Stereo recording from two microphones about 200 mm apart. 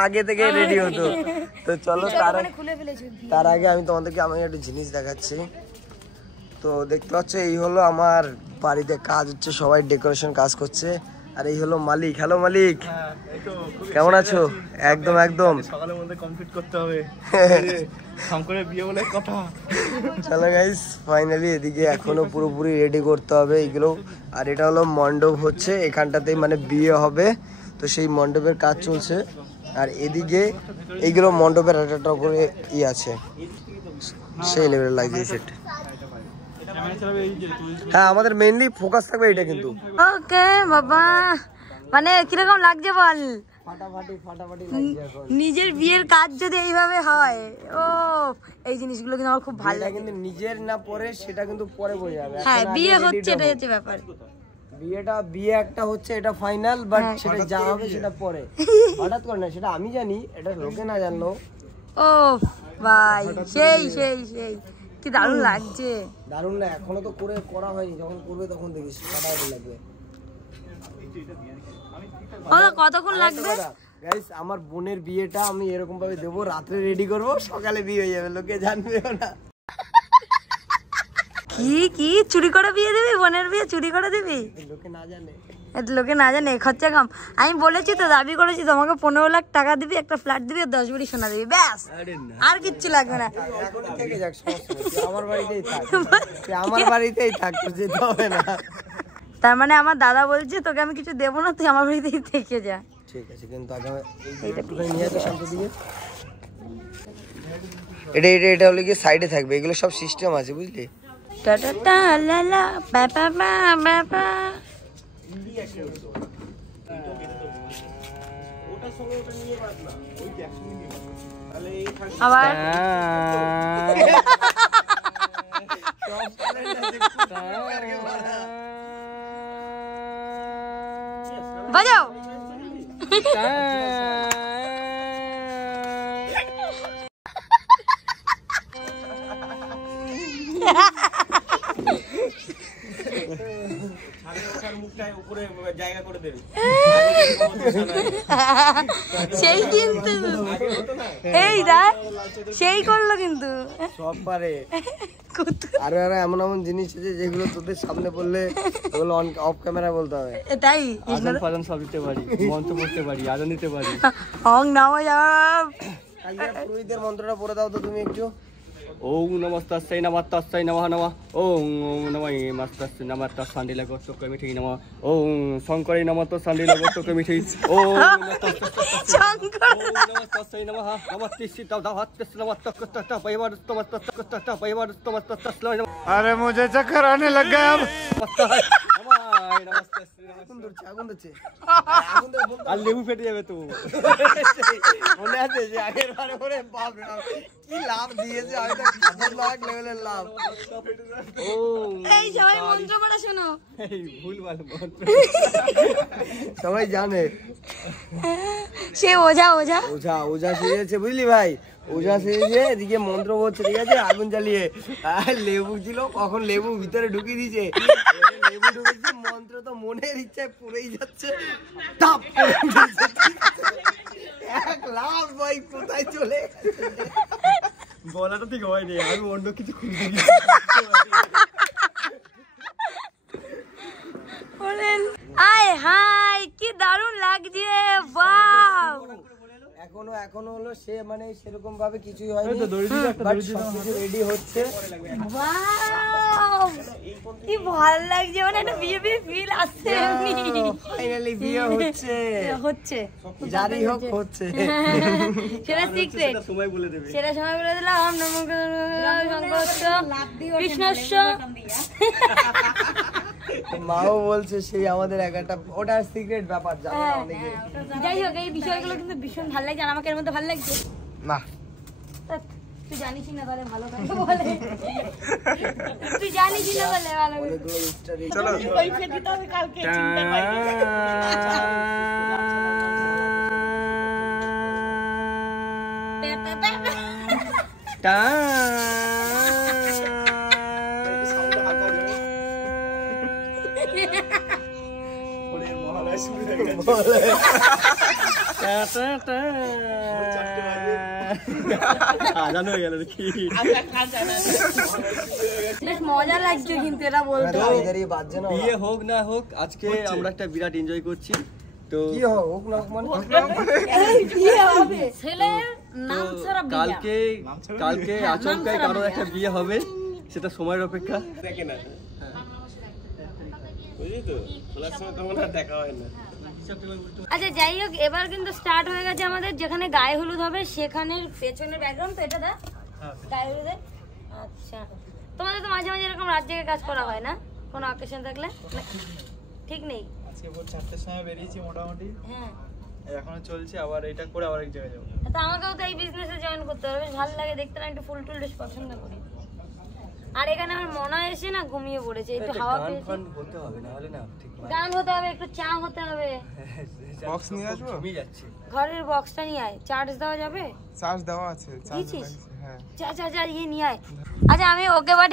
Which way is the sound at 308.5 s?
40° left (ahead or behind).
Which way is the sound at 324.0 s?
35° left (ahead or behind).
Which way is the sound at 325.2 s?
50° left (ahead or behind).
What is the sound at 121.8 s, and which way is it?
Speech, 5° left (ahead or behind).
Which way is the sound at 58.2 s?
15° left (ahead or behind).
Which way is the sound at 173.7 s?
55° left (ahead or behind).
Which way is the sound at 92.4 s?
20° left (ahead or behind).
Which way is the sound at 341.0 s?
25° right (ahead or behind).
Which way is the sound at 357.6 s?
5° left (ahead or behind).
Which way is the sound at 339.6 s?
5° left (ahead or behind).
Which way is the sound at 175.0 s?
10° left (ahead or behind).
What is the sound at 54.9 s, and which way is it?
Speech, 5° left (ahead or behind).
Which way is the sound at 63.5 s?
20° left (ahead or behind).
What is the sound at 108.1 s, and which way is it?
A man's voice, 5° left (ahead or behind).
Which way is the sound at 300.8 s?
5° left (ahead or behind).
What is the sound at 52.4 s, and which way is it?
Speech, 25° left (ahead or behind).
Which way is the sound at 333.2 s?
35° left (ahead or behind).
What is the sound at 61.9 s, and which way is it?
Speech, 30° left (ahead or behind).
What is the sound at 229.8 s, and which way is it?
Speech, 5° left (ahead or behind).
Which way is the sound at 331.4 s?
45° left (ahead or behind).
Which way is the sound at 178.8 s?
10° left (ahead or behind).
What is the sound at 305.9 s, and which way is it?
A woman's voice, 15° right (ahead or behind).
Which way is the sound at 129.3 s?
10° left (ahead or behind).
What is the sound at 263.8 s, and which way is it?
A man's voice, centre (ahead or behind).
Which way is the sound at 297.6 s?
Centre (ahead or behind).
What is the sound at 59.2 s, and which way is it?
Speech, 5° left (ahead or behind).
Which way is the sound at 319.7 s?
Centre (ahead or behind).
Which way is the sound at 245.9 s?
15° left (ahead or behind).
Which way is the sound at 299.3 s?
15° right (ahead or behind).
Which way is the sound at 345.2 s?
25° left (ahead or behind).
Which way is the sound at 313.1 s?
15° left (ahead or behind).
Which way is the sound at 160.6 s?
20° left (ahead or behind).